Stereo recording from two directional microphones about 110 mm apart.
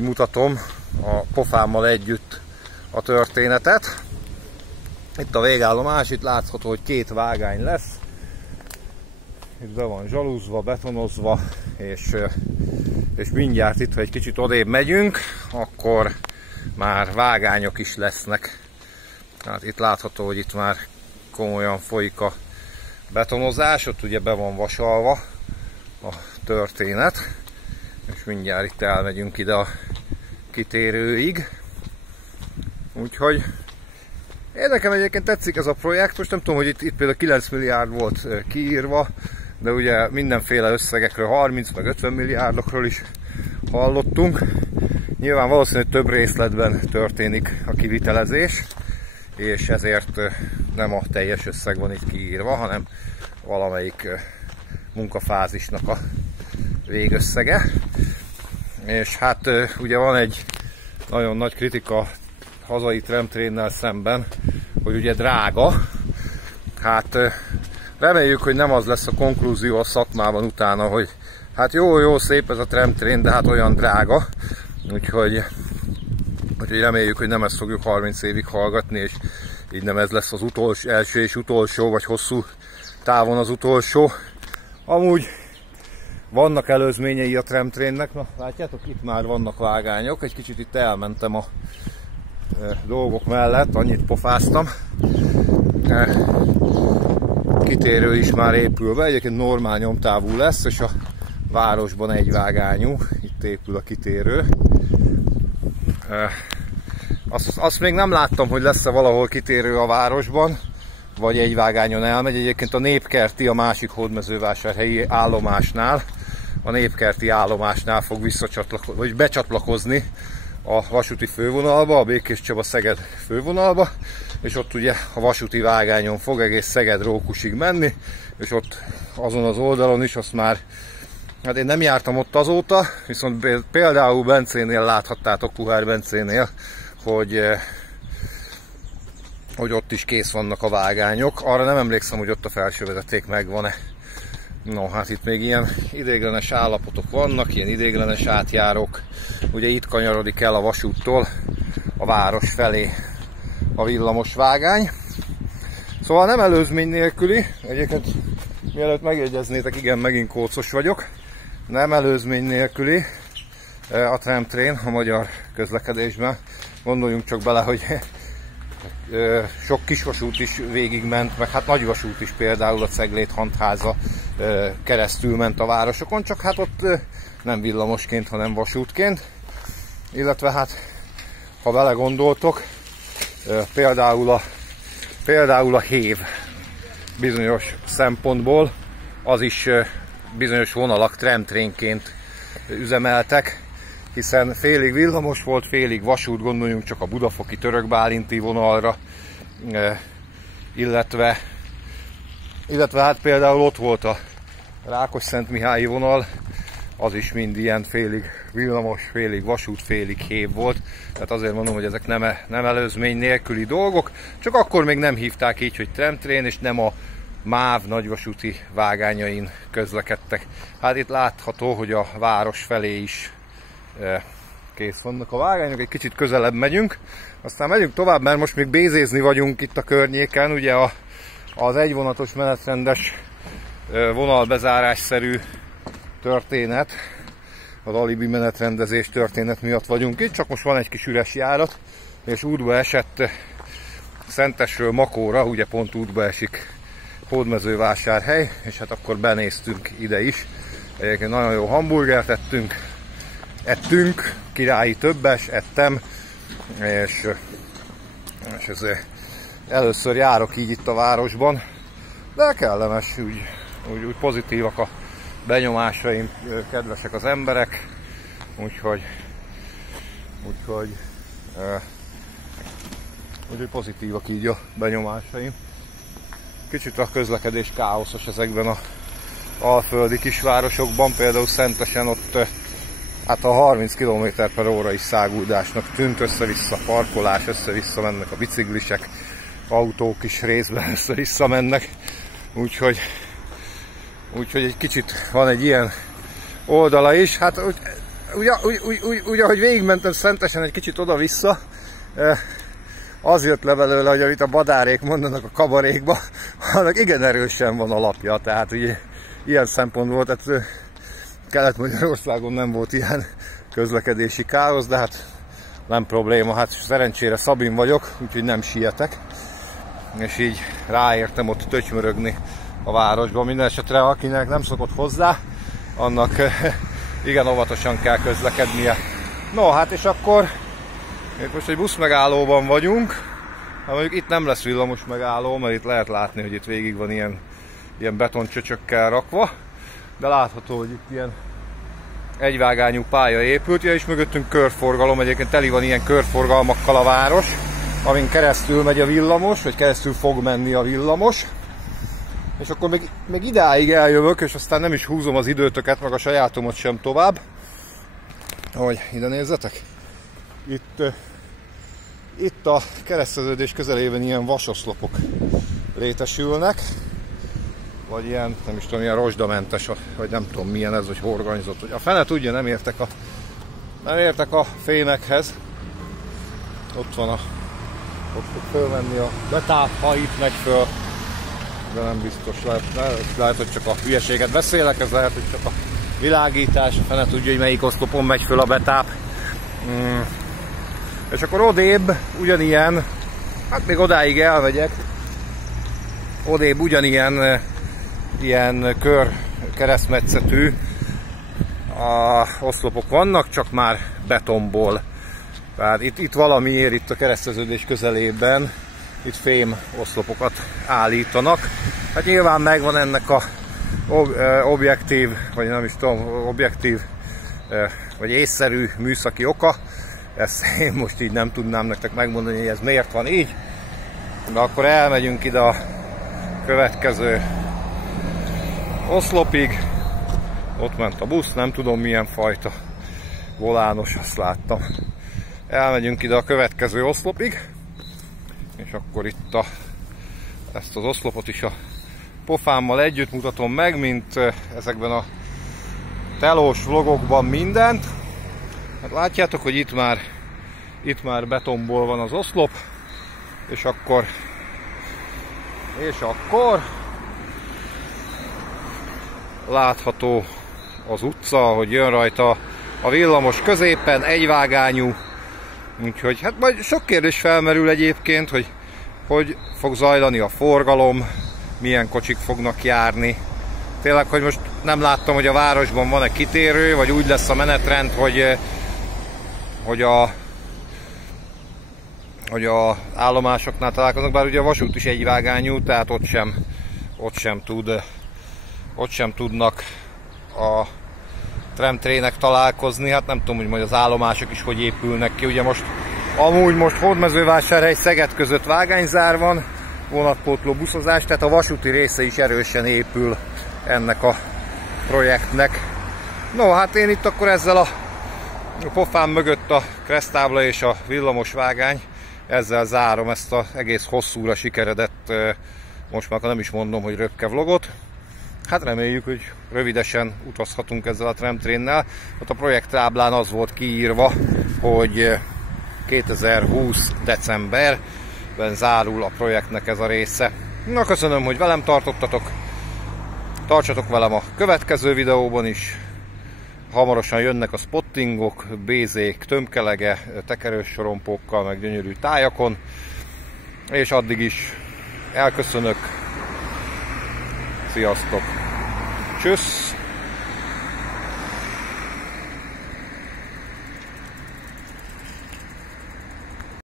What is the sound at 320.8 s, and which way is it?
Speech, 15° right (ahead or behind).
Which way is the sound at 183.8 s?
25° right (ahead or behind).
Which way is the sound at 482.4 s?
Centre (ahead or behind).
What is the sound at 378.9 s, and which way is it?
Speech, 30° right (ahead or behind).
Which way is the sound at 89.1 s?
50° right (ahead or behind).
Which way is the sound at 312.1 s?
55° right (ahead or behind).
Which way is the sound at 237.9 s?
35° right (ahead or behind).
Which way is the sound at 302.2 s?
25° right (ahead or behind).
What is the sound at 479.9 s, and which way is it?
Speech, centre (ahead or behind).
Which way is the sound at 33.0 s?
20° right (ahead or behind).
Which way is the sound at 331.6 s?
Centre (ahead or behind).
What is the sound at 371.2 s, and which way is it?
Speech, 25° right (ahead or behind).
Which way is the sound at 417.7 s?
20° right (ahead or behind).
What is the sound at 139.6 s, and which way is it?
Speech, 35° right (ahead or behind).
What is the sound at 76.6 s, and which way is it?
Speech, 30° right (ahead or behind).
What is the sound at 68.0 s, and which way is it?
Speech, 25° right (ahead or behind).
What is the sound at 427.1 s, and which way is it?
Speech, centre (ahead or behind).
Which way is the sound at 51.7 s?
20° right (ahead or behind).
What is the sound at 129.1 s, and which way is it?
Speech, 40° right (ahead or behind).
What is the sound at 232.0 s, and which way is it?
Speech, 25° right (ahead or behind).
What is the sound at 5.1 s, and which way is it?
Speech, 30° right (ahead or behind).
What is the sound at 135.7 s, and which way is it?
Speech, 30° right (ahead or behind).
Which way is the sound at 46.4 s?
25° right (ahead or behind).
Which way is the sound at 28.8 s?
20° right (ahead or behind).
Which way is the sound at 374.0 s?
35° right (ahead or behind).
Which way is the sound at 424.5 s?
20° right (ahead or behind).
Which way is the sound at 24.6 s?
35° right (ahead or behind).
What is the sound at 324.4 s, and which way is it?
A man's voice, 25° right (ahead or behind).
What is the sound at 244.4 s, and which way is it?
Speech, 5° right (ahead or behind).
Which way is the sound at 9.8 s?
20° right (ahead or behind).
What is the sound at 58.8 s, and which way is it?
Speech, 30° right (ahead or behind).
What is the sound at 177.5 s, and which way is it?
Speech, 35° right (ahead or behind).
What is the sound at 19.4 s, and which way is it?
Speech, 35° right (ahead or behind).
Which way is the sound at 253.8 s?
25° right (ahead or behind).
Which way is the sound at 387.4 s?
30° right (ahead or behind).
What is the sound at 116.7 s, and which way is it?
Speech, 30° right (ahead or behind).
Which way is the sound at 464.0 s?
10° left (ahead or behind).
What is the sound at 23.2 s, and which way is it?
Speech, 40° right (ahead or behind).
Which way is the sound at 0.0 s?
30° right (ahead or behind).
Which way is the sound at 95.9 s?
35° right (ahead or behind).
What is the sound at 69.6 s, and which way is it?
Speech, 25° right (ahead or behind).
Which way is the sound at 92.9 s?
25° right (ahead or behind).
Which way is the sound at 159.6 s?
25° right (ahead or behind).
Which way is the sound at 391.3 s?
25° right (ahead or behind).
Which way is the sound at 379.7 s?
65° right (ahead or behind).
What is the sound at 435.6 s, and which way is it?
Speech, 5° right (ahead or behind).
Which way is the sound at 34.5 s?
25° right (ahead or behind).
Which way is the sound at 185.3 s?
20° right (ahead or behind).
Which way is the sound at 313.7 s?
25° right (ahead or behind).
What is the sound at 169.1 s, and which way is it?
A man's voice, 25° right (ahead or behind).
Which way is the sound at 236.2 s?
10° right (ahead or behind).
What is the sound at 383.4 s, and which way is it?
Speech, 45° right (ahead or behind).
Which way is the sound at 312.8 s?
35° right (ahead or behind).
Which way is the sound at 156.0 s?
20° right (ahead or behind).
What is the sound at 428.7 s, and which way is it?
Speech, centre (ahead or behind).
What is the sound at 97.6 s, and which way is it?
Speech, 45° right (ahead or behind).